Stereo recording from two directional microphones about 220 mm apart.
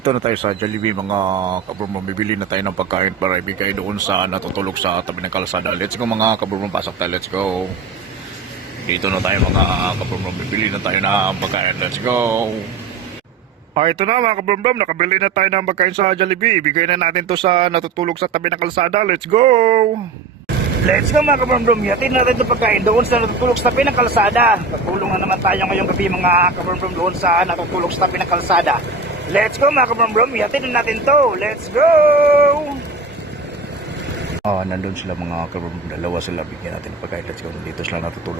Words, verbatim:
Ito na tayo sa Jollibee mga kabromong, bibili na tayo ng pagkain para ibigay doon sa natutulog sa tabi ng kalsada. Let's go mga kabromong, pasok tayo, let's go. Dito na tayo mga kabromong, bibili na tayo ng pagkain, let's go. Ah, ito na mga kabromong, nakabili na tayo ng pagkain sa Jollibee. Ibigay na natin to sa natutulog sa tabi ng kalsada, let's go. Let's go mga kabromong, yatin natin itong pagkain doon sa natutulog sa tabi ng kalsada. Natulungan naman tayo ngayong gabi mga kabromong doon sa natutulog sa tabi ng kalsada. Let's go mga kabromong, yatin natin to. Let's go! Ah, nandun sila mga kabromong, dalawa sila, bigyan natin pagkain. Let's go, dito sila natutulog.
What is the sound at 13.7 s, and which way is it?
A man's voice, 25° right (ahead or behind).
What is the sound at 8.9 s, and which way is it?
Speech, 15° right (ahead or behind).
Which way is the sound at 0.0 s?
25° right (ahead or behind).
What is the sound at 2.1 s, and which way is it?
Speech, 20° right (ahead or behind).